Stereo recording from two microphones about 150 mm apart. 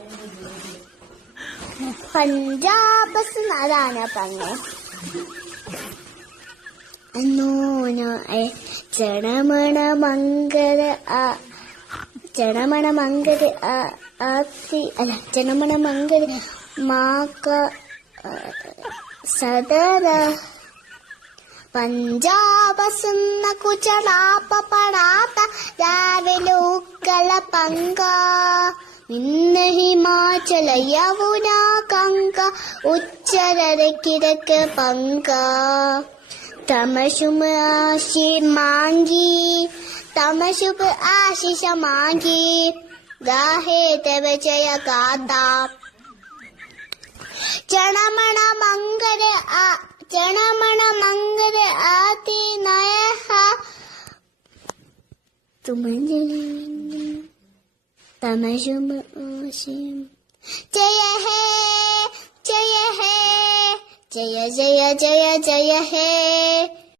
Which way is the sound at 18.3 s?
Centre (ahead or behind).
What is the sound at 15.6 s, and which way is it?
A woman's voice, 35° left (ahead or behind).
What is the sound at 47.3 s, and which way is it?
Child singing, 30° left (ahead or behind).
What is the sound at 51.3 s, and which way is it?
Child singing, 30° left (ahead or behind).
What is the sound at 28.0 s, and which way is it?
Child singing, 20° left (ahead or behind).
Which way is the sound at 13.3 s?
10° left (ahead or behind).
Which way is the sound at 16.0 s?
30° left (ahead or behind).